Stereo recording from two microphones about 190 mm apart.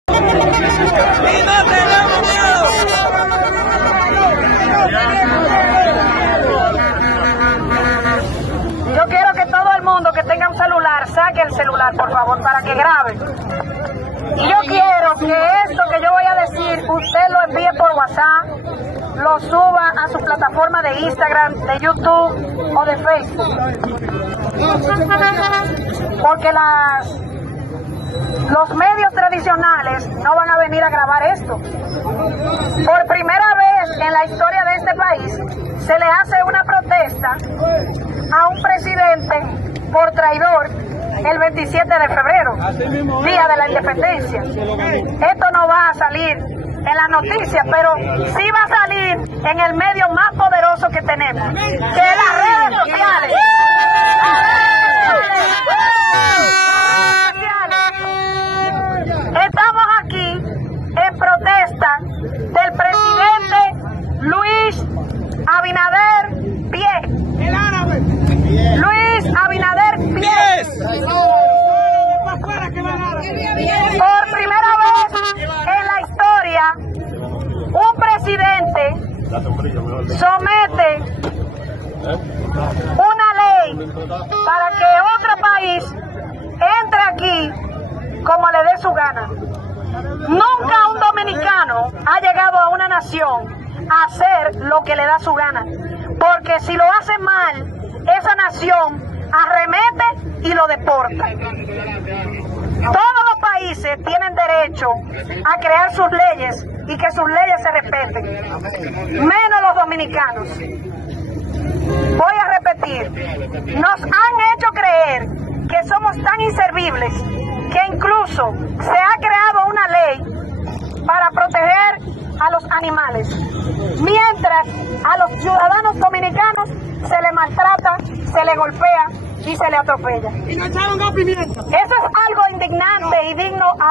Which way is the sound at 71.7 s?
Centre (ahead or behind).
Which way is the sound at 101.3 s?
65° right (ahead or behind).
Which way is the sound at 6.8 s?
60° left (ahead or behind).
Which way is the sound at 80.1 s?
Centre (ahead or behind).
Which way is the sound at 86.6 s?
Centre (ahead or behind).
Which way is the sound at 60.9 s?
Centre (ahead or behind).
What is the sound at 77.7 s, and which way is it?
Vehicle, centre (ahead or behind).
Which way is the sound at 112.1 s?
Centre (ahead or behind).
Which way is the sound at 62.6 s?
Centre (ahead or behind).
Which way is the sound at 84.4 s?
5° right (ahead or behind).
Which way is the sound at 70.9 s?
20° left (ahead or behind).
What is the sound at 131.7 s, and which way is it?
A man's voice, 10° right (ahead or behind).